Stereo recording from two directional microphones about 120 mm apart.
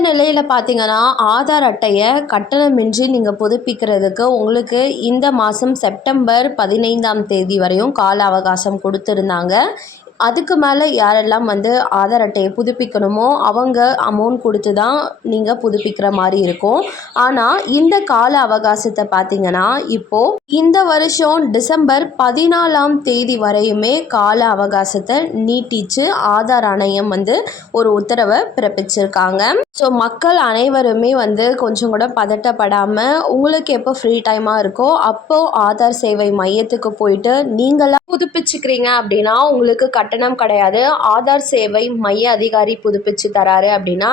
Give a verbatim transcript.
நிலையில் பார்த்தீங்கன்னா ஆதார் அட்டையை கட்டணமின்றி நீங்கள் புதுப்பிக்கிறதுக்கு உங்களுக்கு இந்த மாதம் செப்டம்பர் பதினைந்தாம் தேதி வரையும் கால அவகாசம் கொடுத்துருந்தாங்க. அதுக்கு மேலே யாரெல்லாம் வந்து ஆதார் அட்டையை புதுப்பிக்கணுமோ அவங்க அமௌண்ட் கொடுத்து தான் நீங்கள் புதுப்பிக்கிற மாதிரி இருக்கும். ஆனால் இந்த கால அவகாசத்தை பார்த்திங்கன்னா இப்போது இந்த வருஷம் டிசம்பர் பதினாலாம் தேதி வரையுமே கால அவகாசத்தை நீட்டித்து ஆதார் ஆணையம் வந்து ஒரு உத்தரவை பிறப்பிச்சிருக்காங்க. ஸோ மக்கள் அனைவருமே வந்து கொஞ்சம் கூட பதட்டப்படாமல் உங்களுக்கு எப்போ ஃப்ரீ டைமாக இருக்கோ அப்போது ஆதார் சேவை மையத்துக்கு போயிட்டு நீங்களாக புதுப்பிச்சுக்கிறீங்க அப்படின்னா உங்களுக்கு கட்டணம் கிடையாது. ஆதார் சேவை மைய அதிகாரி புதுப்பிச்சு தராரு அப்படின்னா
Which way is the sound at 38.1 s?
45° left (ahead or behind).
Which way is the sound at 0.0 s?
40° left (ahead or behind).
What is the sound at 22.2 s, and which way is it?
A woman's voice, 35° left (ahead or behind).